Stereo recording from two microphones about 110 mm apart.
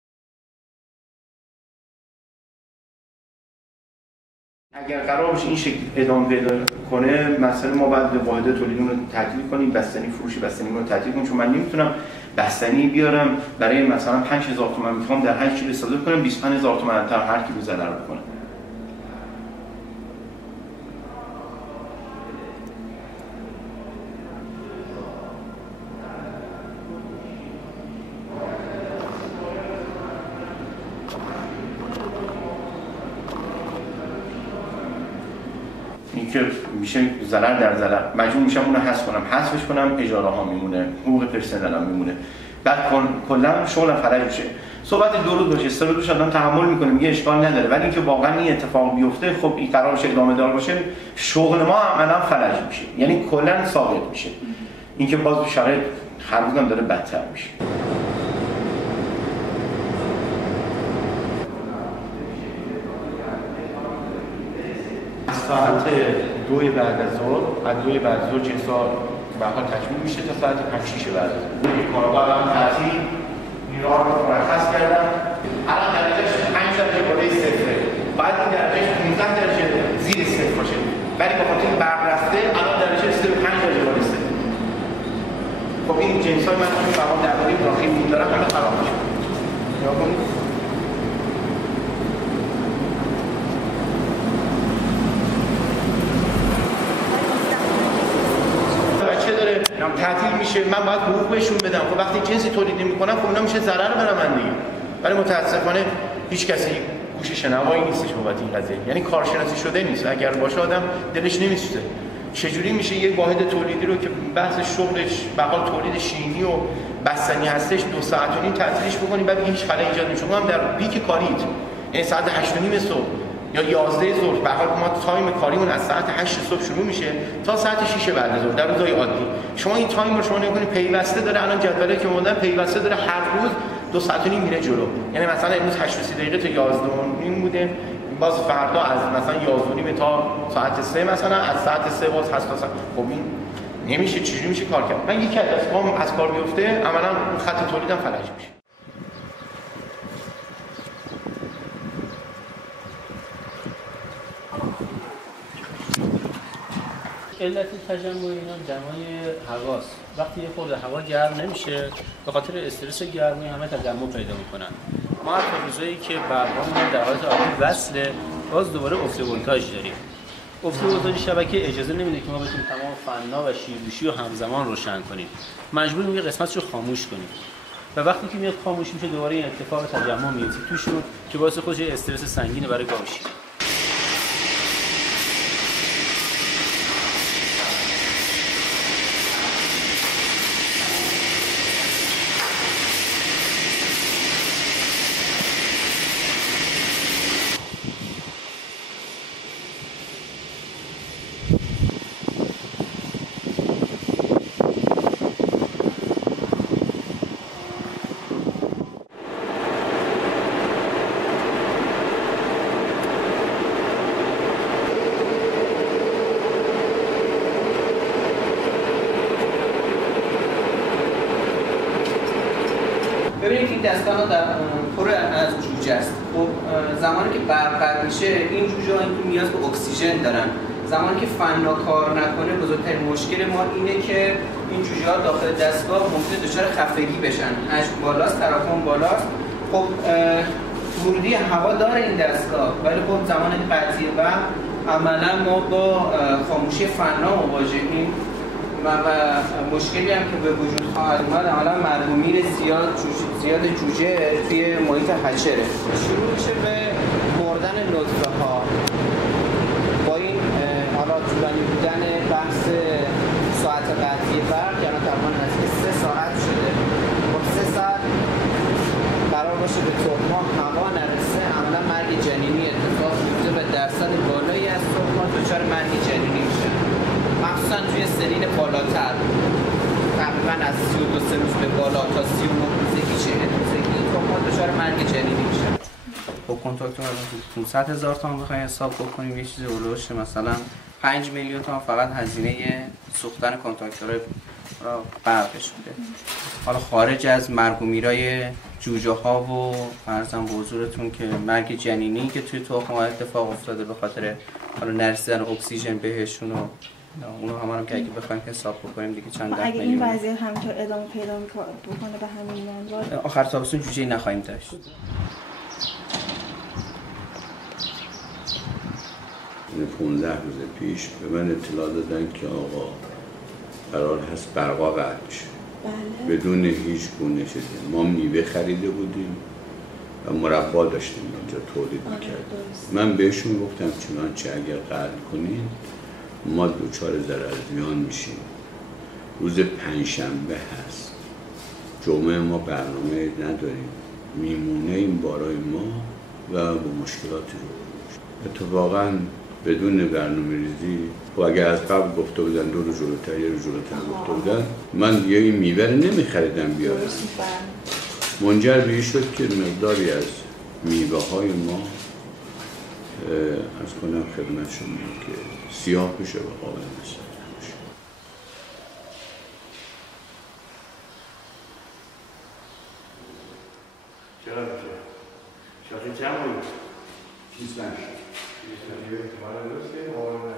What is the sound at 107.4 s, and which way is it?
A man's voice, centre (ahead or behind).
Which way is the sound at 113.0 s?
5° left (ahead or behind).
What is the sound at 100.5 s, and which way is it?
A man's voice, centre (ahead or behind).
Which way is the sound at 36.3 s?
5° left (ahead or behind).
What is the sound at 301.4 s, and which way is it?
Speech, 10° left (ahead or behind).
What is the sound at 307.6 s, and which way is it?
Speech, 15° left (ahead or behind).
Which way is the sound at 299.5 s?
Centre (ahead or behind).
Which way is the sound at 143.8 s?
5° left (ahead or behind).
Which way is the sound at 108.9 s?
5° left (ahead or behind).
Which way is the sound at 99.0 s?
Centre (ahead or behind).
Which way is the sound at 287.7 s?
15° left (ahead or behind).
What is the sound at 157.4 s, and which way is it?
A man's voice, centre (ahead or behind).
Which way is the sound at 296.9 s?
10° left (ahead or behind).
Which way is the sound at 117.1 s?
5° left (ahead or behind).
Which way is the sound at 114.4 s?
5° left (ahead or behind).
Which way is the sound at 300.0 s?
15° left (ahead or behind).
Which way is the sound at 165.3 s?
10° left (ahead or behind).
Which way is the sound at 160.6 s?
10° left (ahead or behind).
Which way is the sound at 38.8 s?
5° left (ahead or behind).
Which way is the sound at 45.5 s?
5° left (ahead or behind).